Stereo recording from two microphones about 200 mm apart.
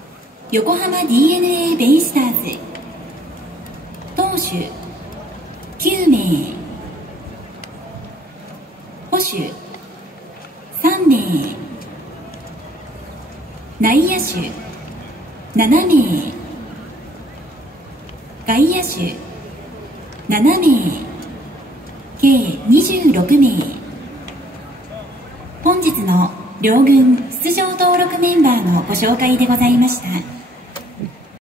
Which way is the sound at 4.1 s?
45° right (ahead or behind).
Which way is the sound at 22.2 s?
45° right (ahead or behind).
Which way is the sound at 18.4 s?
45° right (ahead or behind).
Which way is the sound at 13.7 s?
45° right (ahead or behind).